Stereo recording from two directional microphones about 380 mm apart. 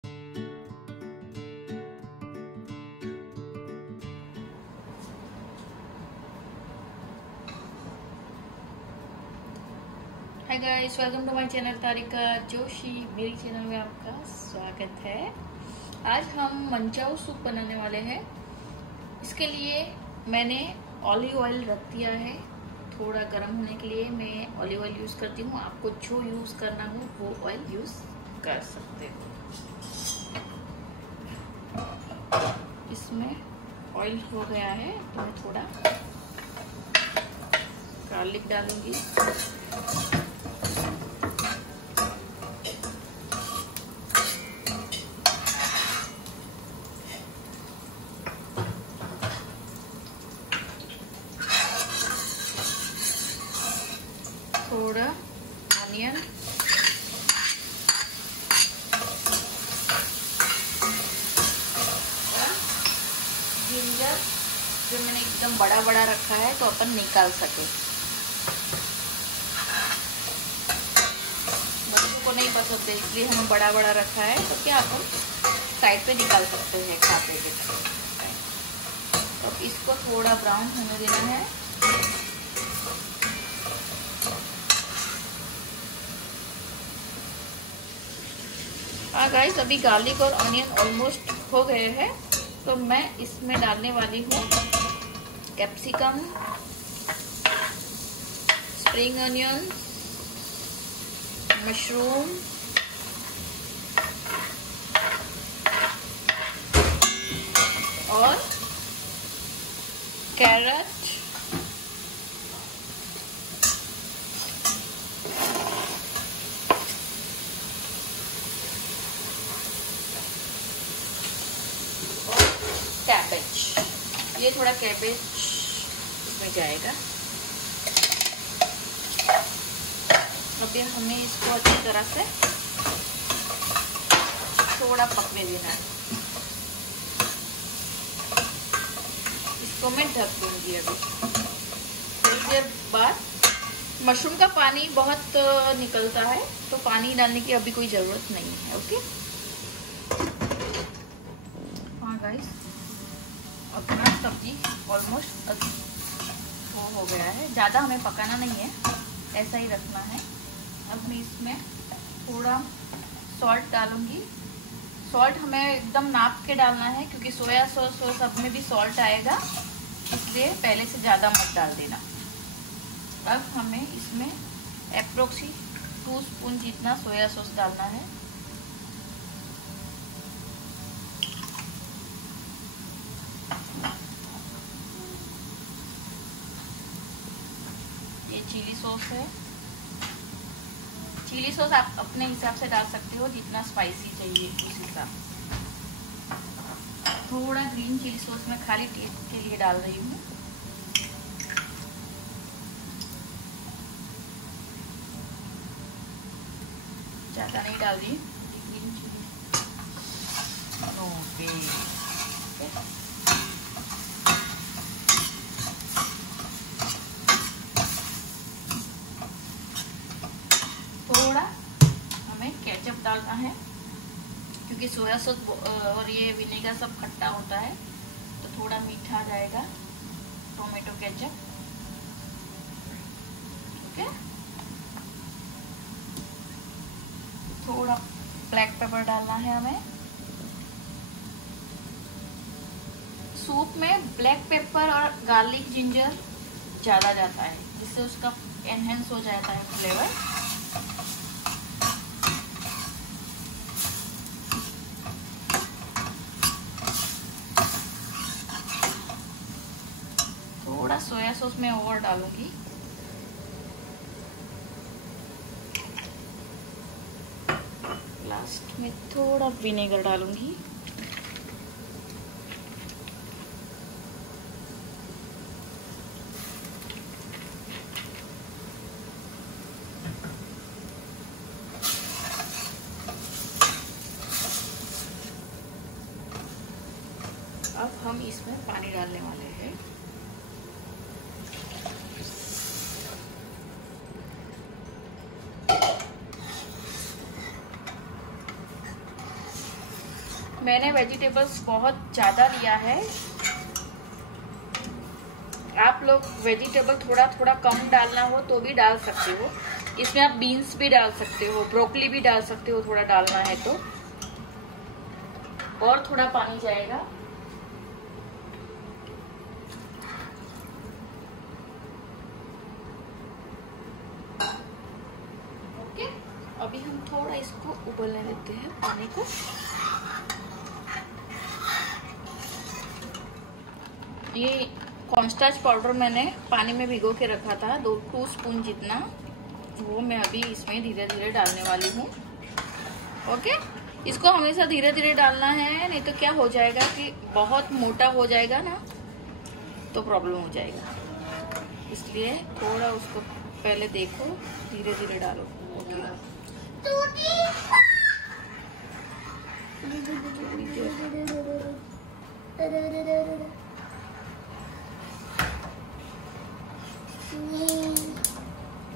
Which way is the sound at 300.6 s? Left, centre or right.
Right.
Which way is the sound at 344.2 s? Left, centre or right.
Right.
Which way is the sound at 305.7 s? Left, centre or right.
Right.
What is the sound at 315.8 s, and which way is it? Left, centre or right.
A woman's voice, right.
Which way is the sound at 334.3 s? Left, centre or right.
Right.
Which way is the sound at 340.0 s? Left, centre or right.
Right.